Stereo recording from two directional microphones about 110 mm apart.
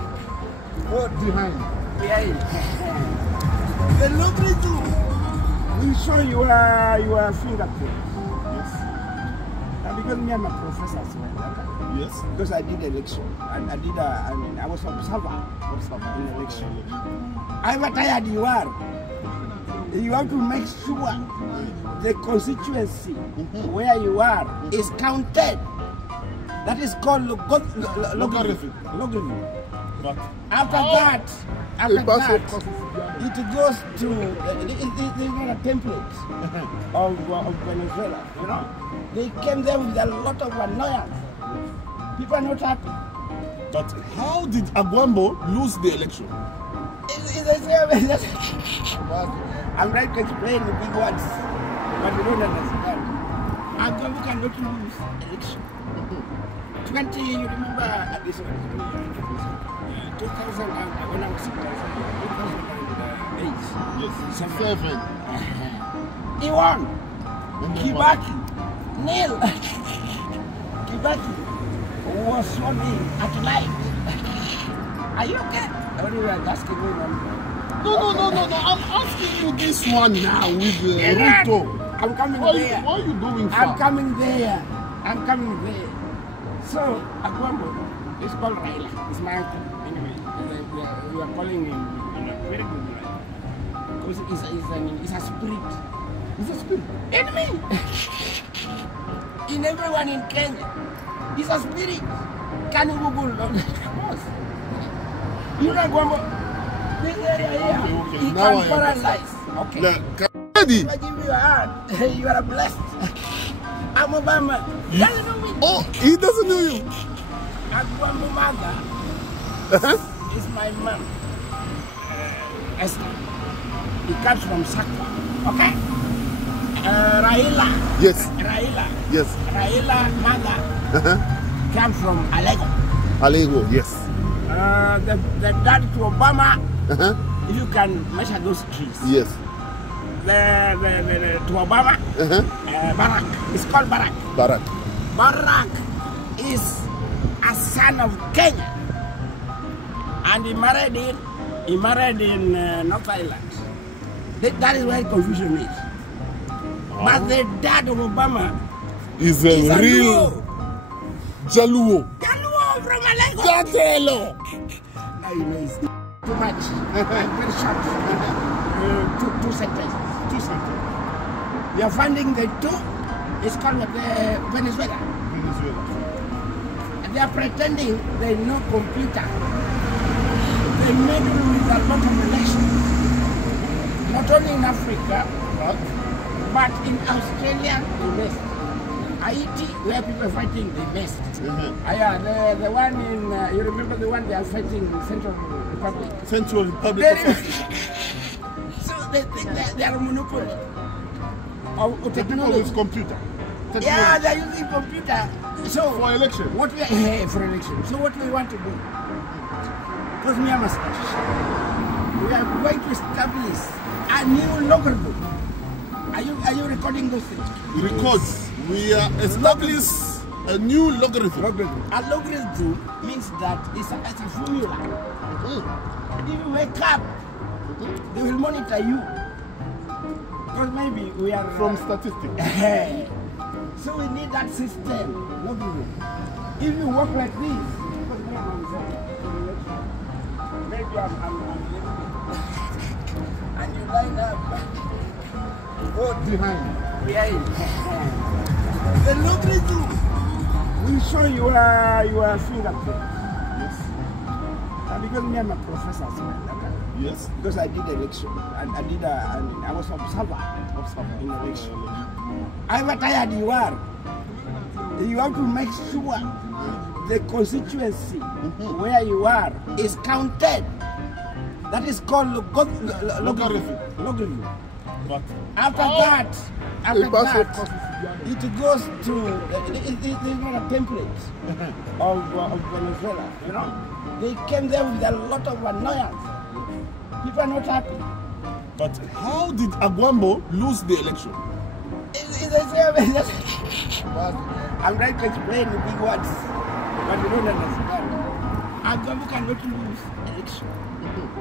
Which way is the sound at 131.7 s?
75° left (ahead or behind).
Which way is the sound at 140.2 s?
70° left (ahead or behind).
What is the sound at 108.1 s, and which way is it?
Speech, 60° left (ahead or behind).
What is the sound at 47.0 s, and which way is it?
Speech, 60° left (ahead or behind).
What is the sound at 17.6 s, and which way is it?
Speech, 30° left (ahead or behind).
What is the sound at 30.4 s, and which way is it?
Speech, 55° left (ahead or behind).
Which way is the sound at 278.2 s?
45° left (ahead or behind).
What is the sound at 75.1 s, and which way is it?
Speech, 60° left (ahead or behind).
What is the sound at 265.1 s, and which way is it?
Speech, 30° left (ahead or behind).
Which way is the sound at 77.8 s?
70° left (ahead or behind).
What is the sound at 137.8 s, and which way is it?
Speech, 75° left (ahead or behind).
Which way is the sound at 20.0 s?
30° left (ahead or behind).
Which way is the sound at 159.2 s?
55° left (ahead or behind).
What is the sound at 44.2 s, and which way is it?
Speech, 80° left.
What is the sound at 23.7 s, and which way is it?
Speech, 40° left (ahead or behind).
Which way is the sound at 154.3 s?
60° left (ahead or behind).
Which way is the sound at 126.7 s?
70° left (ahead or behind).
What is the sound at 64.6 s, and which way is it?
Speech, 55° left (ahead or behind).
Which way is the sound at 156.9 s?
50° left (ahead or behind).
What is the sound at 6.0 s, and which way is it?
Speech, 50° left (ahead or behind).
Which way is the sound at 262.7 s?
35° left (ahead or behind).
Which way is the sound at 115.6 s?
30° left (ahead or behind).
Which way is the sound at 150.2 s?
75° left (ahead or behind).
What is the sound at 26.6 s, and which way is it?
Speech, 40° left (ahead or behind).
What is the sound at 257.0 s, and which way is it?
Speech, 40° left (ahead or behind).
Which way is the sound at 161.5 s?
65° left (ahead or behind).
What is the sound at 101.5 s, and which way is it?
Speech, 55° left (ahead or behind).